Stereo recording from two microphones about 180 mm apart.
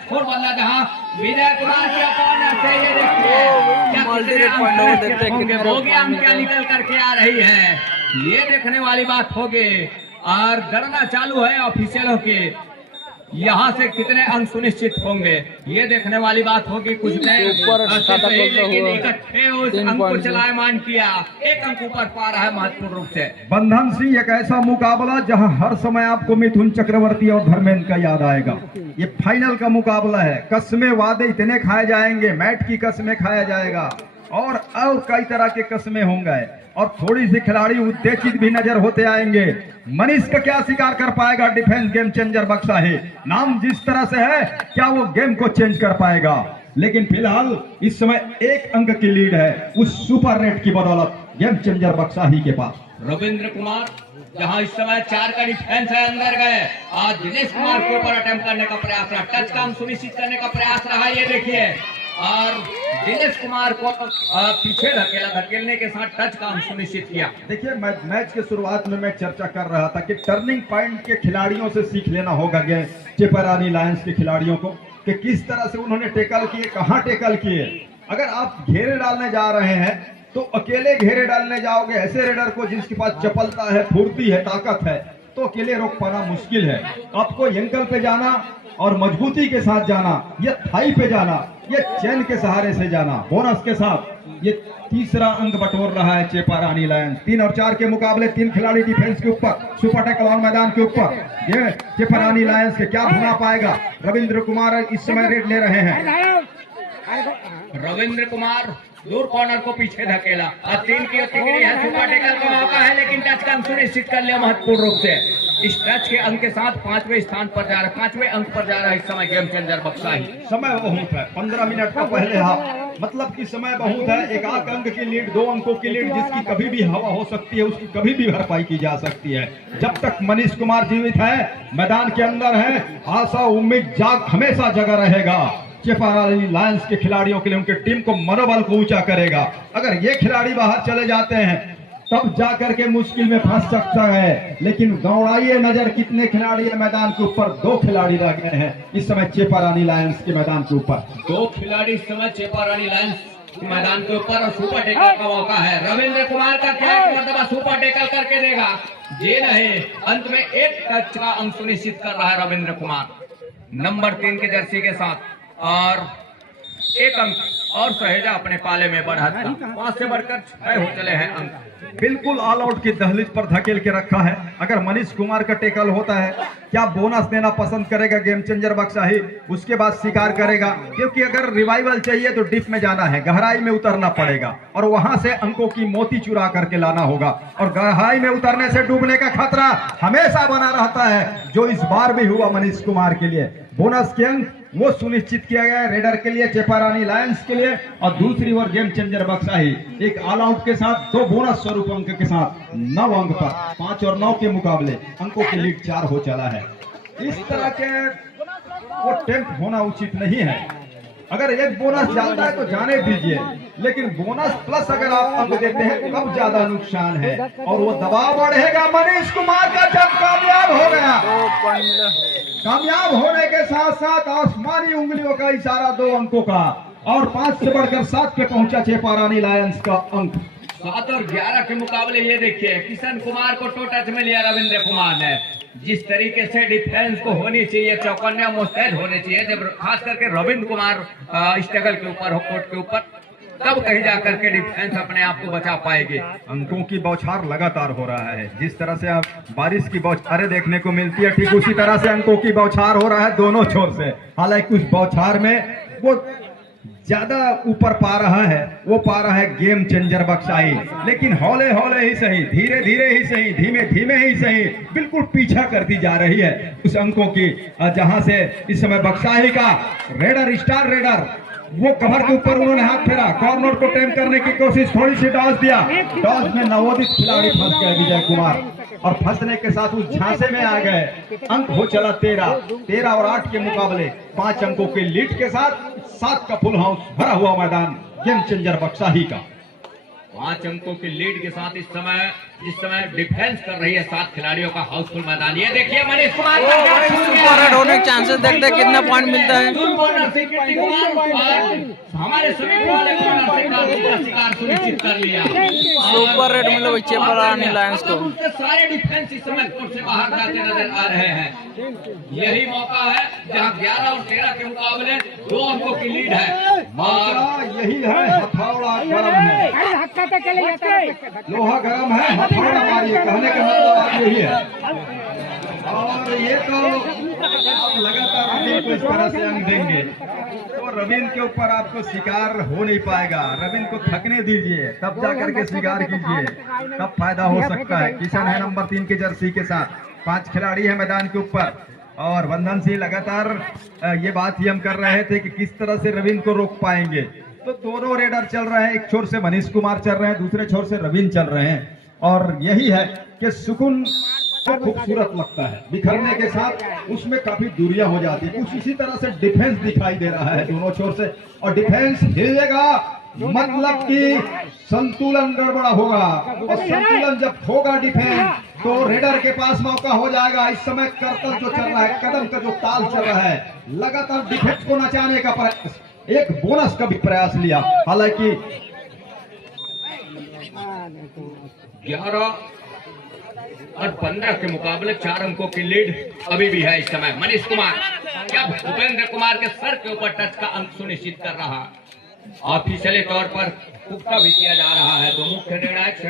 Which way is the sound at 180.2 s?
Centre (ahead or behind).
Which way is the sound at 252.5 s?
15° left (ahead or behind).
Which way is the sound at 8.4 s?
25° left (ahead or behind).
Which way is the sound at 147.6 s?
25° left (ahead or behind).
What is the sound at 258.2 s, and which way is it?
A man's voice, 45° left (ahead or behind).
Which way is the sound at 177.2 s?
15° left (ahead or behind).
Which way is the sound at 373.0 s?
35° left (ahead or behind).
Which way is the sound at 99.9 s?
50° left (ahead or behind).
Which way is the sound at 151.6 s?
30° left (ahead or behind).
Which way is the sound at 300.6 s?
35° left (ahead or behind).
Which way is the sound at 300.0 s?
15° left (ahead or behind).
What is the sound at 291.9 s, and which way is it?
A man's voice, 10° right (ahead or behind).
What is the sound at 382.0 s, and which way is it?
Speech, 5° right (ahead or behind).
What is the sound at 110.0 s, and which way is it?
A man's voice, 60° left (ahead or behind).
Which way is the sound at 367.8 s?
25° left (ahead or behind).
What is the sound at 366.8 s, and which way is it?
Speech, 45° left (ahead or behind).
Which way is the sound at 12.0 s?
20° left (ahead or behind).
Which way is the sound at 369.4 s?
25° left (ahead or behind).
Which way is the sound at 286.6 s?
Centre (ahead or behind).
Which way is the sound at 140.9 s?
Centre (ahead or behind).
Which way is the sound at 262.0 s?
60° left (ahead or behind).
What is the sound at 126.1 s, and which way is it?
A man's voice, 25° left (ahead or behind).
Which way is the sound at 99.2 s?
60° left (ahead or behind).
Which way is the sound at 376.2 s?
30° left (ahead or behind).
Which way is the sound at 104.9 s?
50° left (ahead or behind).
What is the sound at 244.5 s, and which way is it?
A man's voice, 70° left (ahead or behind).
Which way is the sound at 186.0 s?
10° left (ahead or behind).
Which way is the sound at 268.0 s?
60° left (ahead or behind).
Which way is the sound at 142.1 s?
10° left (ahead or behind).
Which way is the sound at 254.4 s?
15° left (ahead or behind).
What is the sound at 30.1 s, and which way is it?
A man's voice, 15° left (ahead or behind).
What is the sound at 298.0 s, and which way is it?
Speech, centre (ahead or behind).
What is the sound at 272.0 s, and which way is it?
A man's voice, 60° left (ahead or behind).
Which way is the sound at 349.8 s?
5° left (ahead or behind).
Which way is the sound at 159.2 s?
20° left (ahead or behind).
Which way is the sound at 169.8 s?
25° left (ahead or behind).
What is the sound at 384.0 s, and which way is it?
A man's voice, 10° right (ahead or behind).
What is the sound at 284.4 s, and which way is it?
Speech, centre (ahead or behind).